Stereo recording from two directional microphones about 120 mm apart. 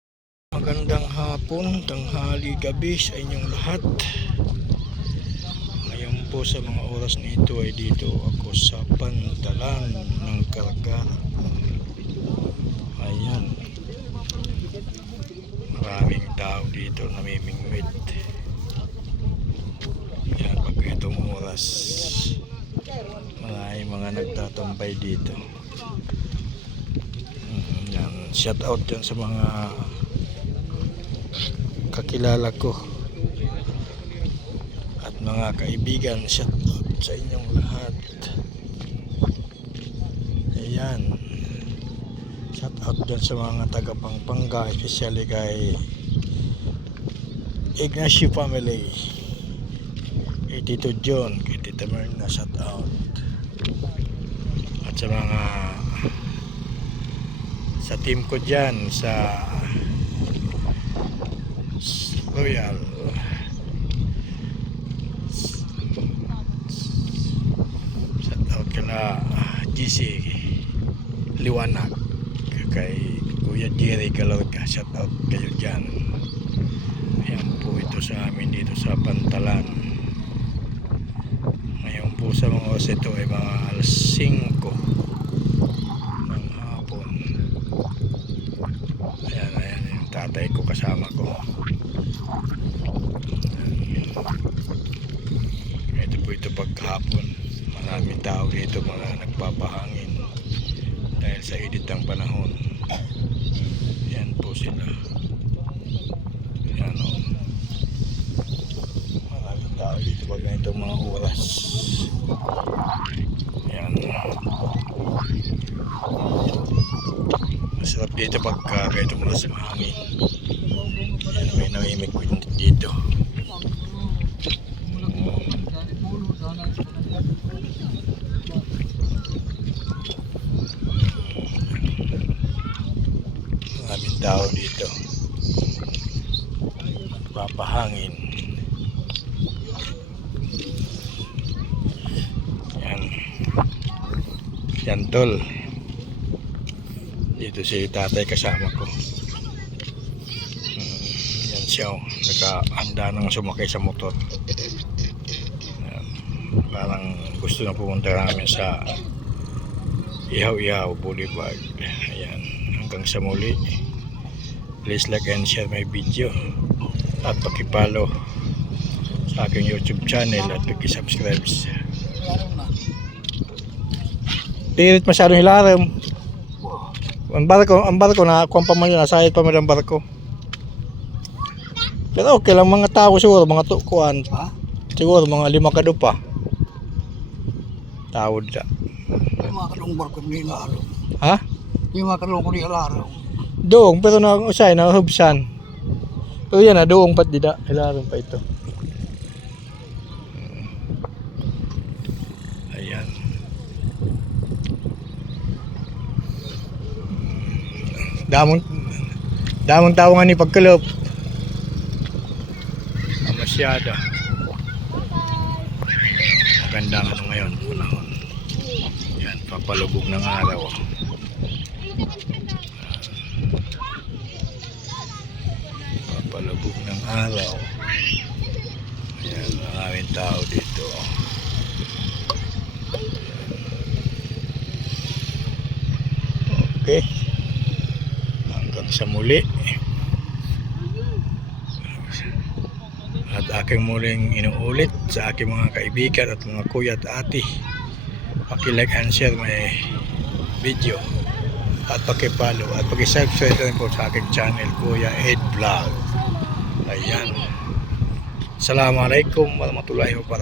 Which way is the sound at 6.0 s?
5° left (ahead or behind).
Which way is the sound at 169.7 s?
10° left (ahead or behind).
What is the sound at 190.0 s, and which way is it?
Speech, 5° left (ahead or behind).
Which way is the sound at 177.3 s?
25° left (ahead or behind).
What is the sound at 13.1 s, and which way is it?
Speech, 20° left (ahead or behind).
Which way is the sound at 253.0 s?
5° left (ahead or behind).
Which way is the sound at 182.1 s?
40° left (ahead or behind).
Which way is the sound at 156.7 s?
5° left (ahead or behind).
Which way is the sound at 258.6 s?
15° left (ahead or behind).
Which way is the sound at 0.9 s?
Centre (ahead or behind).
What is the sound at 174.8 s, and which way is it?
Speech, 30° left (ahead or behind).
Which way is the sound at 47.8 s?
30° left (ahead or behind).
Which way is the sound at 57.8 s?
15° left (ahead or behind).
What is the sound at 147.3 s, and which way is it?
Speech, 15° left (ahead or behind).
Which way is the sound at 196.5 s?
45° left (ahead or behind).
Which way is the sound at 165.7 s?
Centre (ahead or behind).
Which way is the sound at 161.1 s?
Centre (ahead or behind).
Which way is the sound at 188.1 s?
35° left (ahead or behind).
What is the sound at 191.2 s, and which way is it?
Speech, 25° left (ahead or behind).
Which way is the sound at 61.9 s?
30° left (ahead or behind).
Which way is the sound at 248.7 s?
15° left (ahead or behind).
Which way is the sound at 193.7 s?
40° left (ahead or behind).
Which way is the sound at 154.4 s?
90° left.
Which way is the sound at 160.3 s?
10° left (ahead or behind).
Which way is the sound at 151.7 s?
Centre (ahead or behind).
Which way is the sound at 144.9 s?
10° left (ahead or behind).